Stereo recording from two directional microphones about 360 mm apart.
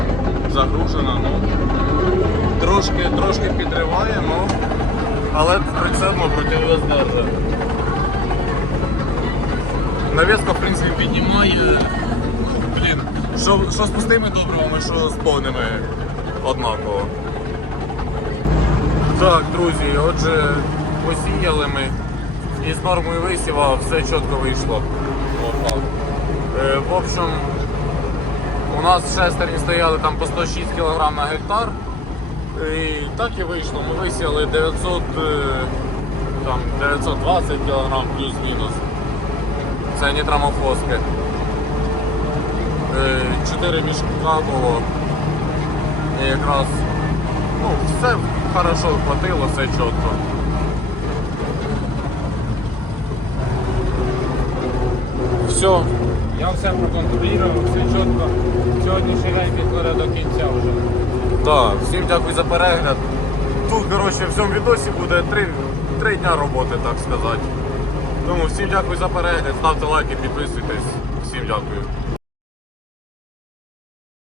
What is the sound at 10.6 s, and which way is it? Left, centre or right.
Speech, centre.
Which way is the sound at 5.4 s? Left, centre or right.
Centre.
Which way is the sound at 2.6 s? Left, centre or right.
Centre.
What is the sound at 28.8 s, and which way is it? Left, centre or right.
Speech, centre.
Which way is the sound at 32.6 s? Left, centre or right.
Centre.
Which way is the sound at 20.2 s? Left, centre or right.
Centre.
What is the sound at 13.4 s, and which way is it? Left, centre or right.
Speech, centre.